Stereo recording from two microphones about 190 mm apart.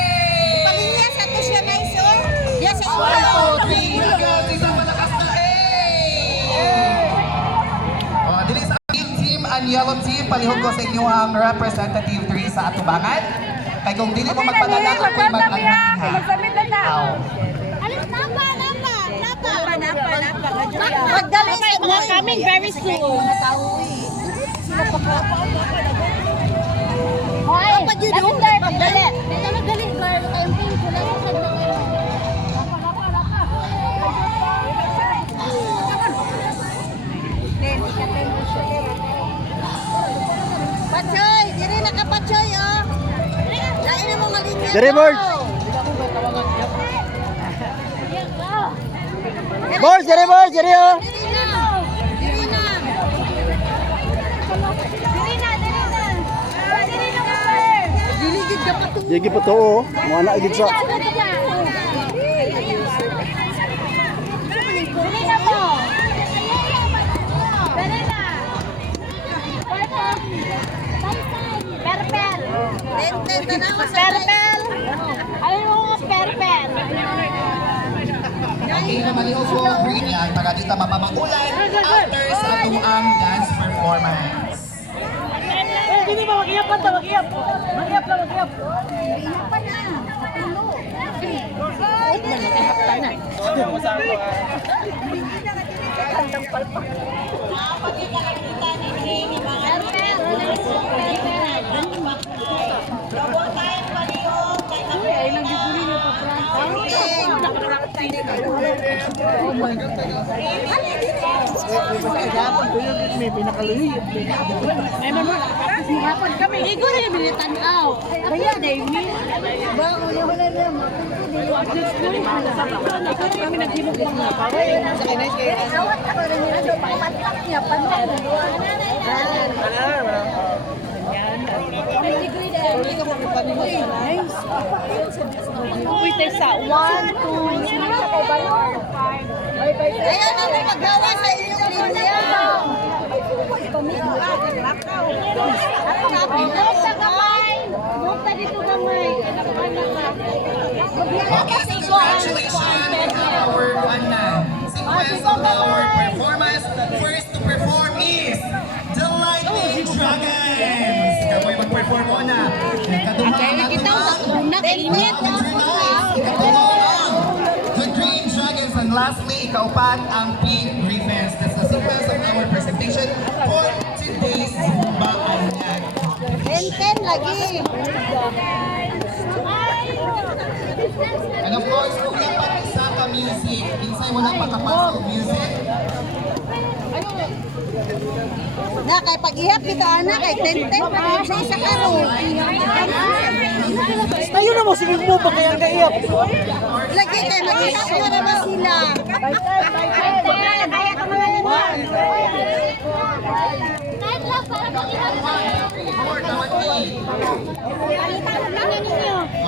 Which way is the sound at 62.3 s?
55° left (ahead or behind).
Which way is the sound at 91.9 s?
50° left (ahead or behind).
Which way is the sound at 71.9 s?
10° left (ahead or behind).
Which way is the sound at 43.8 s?
65° left (ahead or behind).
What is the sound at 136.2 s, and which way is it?
Speech, 35° left (ahead or behind).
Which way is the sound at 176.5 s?
5° right (ahead or behind).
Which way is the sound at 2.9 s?
15° left (ahead or behind).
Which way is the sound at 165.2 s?
40° left (ahead or behind).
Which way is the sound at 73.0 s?
60° left (ahead or behind).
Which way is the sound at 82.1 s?
50° right (ahead or behind).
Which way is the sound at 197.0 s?
60° left (ahead or behind).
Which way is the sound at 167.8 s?
25° left (ahead or behind).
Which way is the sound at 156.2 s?
65° left (ahead or behind).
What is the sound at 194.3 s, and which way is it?
Speech, 15° right (ahead or behind).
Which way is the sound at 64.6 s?
55° left (ahead or behind).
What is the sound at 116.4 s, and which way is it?
Speech, 65° left (ahead or behind).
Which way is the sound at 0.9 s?
55° left (ahead or behind).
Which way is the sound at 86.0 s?
20° right (ahead or behind).